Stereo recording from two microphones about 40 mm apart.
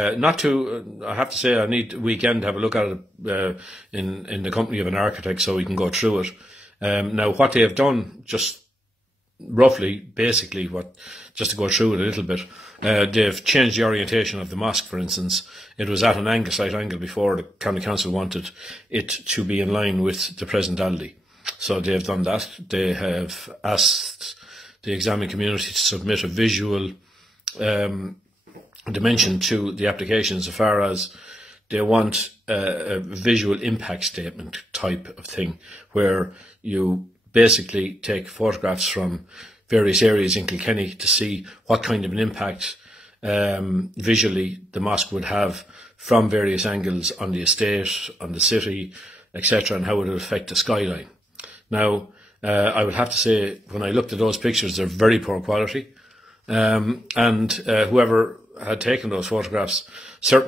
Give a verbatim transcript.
Uh, not to, uh, I have to say, I need a weekend to have a look at it uh, in, in the company of an architect so we can go through it. Um, now, what they have done, just roughly, basically, what just to go through it a little bit, uh, they've changed the orientation of the mosque, for instance. It was at an angle, slight angle before. The County Council wanted it to be in line with the present Aldi. So they've done that. They have asked the examining community to submit a visual um, dimension to the application as far as they want a, a visual impact statement type of thing, where you basically take photographs from various areas in Kilkenny to see what kind of an impact um, visually the mosque would have from various angles on the estate, on the city, et cetera, and how it would affect the skyline. Now, uh, I would have to say, when I looked at those pictures, they're very poor quality, um, and uh, whoever had taken those photographs certainly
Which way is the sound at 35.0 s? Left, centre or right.
Right.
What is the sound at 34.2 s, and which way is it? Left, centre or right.
Speech, right.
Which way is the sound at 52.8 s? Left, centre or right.
Right.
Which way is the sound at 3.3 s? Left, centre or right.
Right.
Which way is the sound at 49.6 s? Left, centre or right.
Centre.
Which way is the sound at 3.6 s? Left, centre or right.
Centre.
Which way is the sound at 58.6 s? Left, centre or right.
Right.